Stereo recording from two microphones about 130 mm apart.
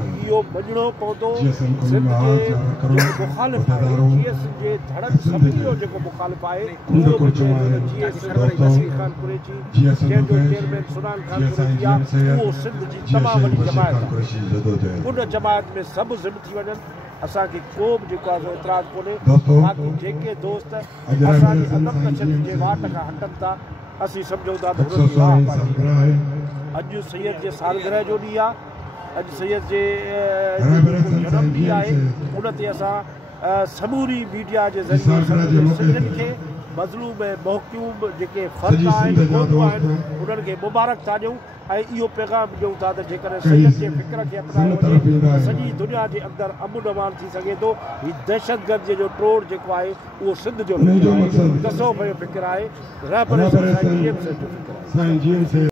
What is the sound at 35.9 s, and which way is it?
Speech, 25° right (ahead or behind).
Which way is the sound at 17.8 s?
20° right (ahead or behind).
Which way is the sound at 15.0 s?
25° right (ahead or behind).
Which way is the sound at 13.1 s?
35° right (ahead or behind).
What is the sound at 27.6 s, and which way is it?
Speech, 45° right (ahead or behind).